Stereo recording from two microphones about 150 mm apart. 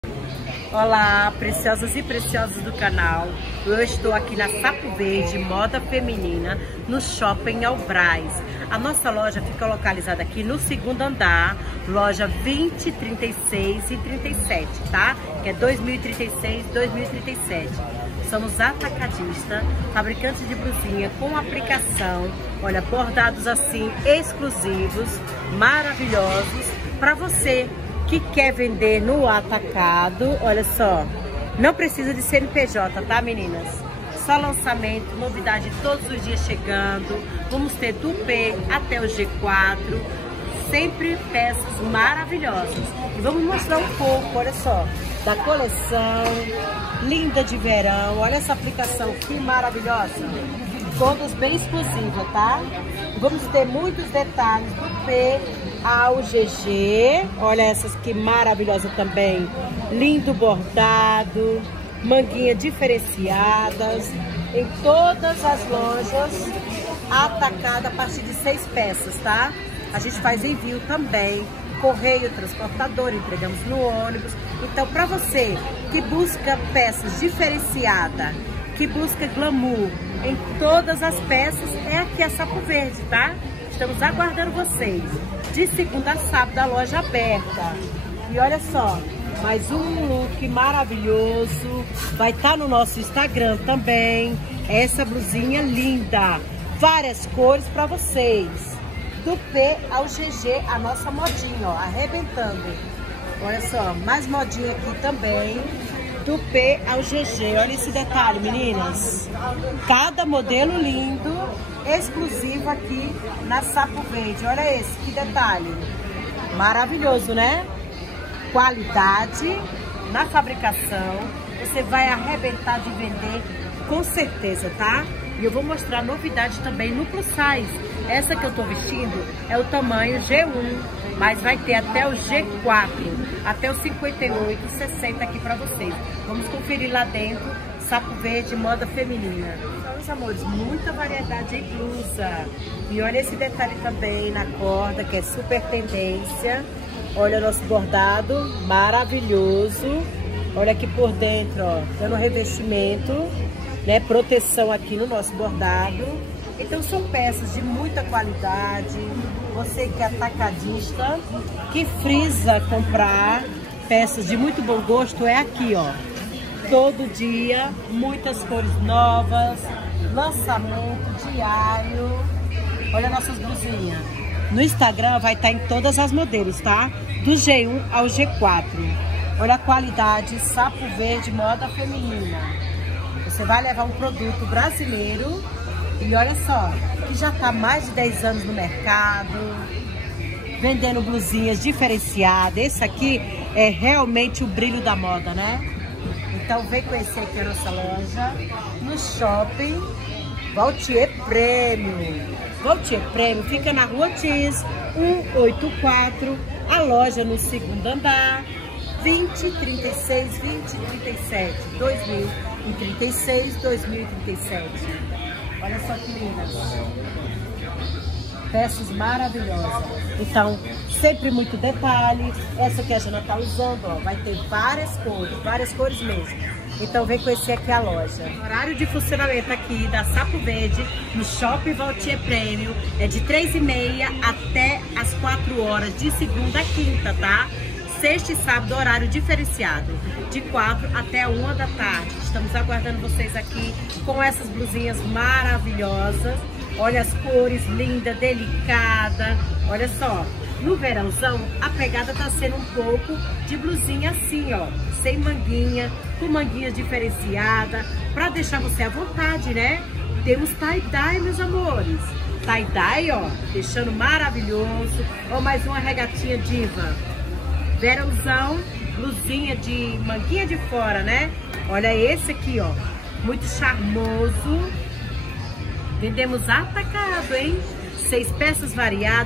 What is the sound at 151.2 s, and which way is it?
A woman's voice, 25° right (ahead or behind).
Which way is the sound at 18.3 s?
Centre (ahead or behind).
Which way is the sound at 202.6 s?
35° right (ahead or behind).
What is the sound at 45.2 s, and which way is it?
Speech, 30° right (ahead or behind).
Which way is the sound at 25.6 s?
Centre (ahead or behind).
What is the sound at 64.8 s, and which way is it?
A woman's voice, 30° right (ahead or behind).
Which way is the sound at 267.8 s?
10° right (ahead or behind).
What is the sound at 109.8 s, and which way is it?
A woman's voice, 45° right (ahead or behind).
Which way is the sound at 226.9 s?
15° right (ahead or behind).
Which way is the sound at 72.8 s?
20° right (ahead or behind).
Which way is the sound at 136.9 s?
10° right (ahead or behind).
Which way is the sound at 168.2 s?
45° right (ahead or behind).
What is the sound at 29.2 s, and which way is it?
Speech, 25° right (ahead or behind).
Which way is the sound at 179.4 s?
45° right (ahead or behind).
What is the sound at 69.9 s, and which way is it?
Speech, 20° right (ahead or behind).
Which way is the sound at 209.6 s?
25° right (ahead or behind).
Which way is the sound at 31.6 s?
Centre (ahead or behind).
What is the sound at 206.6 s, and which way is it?
A woman's voice, 50° right (ahead or behind).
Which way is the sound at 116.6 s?
25° right (ahead or behind).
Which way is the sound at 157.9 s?
20° right (ahead or behind).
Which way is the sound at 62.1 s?
65° right (ahead or behind).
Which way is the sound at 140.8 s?
10° right (ahead or behind).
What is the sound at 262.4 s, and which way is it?
Speech, centre (ahead or behind).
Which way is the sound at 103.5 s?
20° right (ahead or behind).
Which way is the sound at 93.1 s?
50° right (ahead or behind).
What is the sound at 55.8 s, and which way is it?
Speech, 25° right (ahead or behind).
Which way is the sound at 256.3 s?
Centre (ahead or behind).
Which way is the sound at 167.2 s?
65° right (ahead or behind).